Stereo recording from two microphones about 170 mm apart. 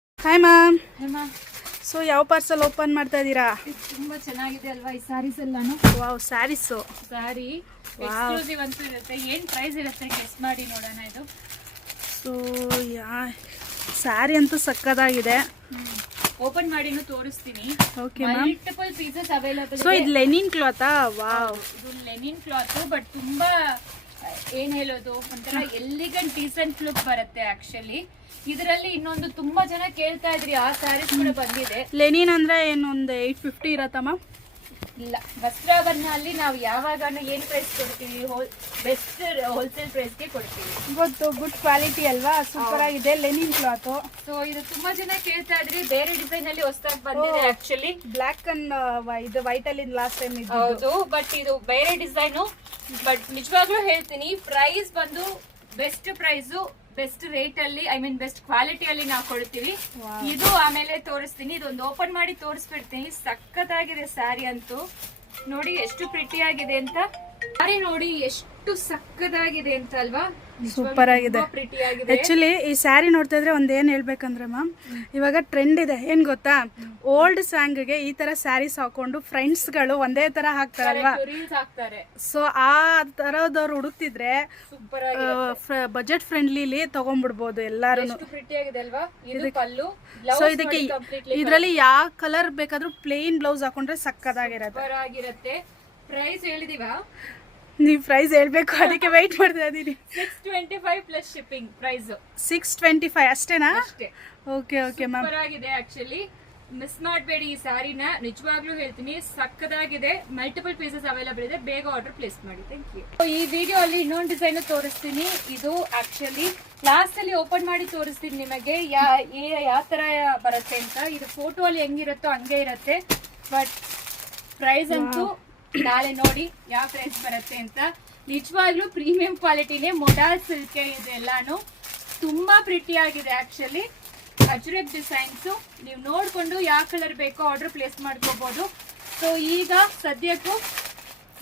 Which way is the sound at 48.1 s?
Centre (ahead or behind).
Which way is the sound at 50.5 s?
35° right (ahead or behind).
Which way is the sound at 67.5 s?
25° right (ahead or behind).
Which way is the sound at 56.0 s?
15° right (ahead or behind).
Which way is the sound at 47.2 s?
30° right (ahead or behind).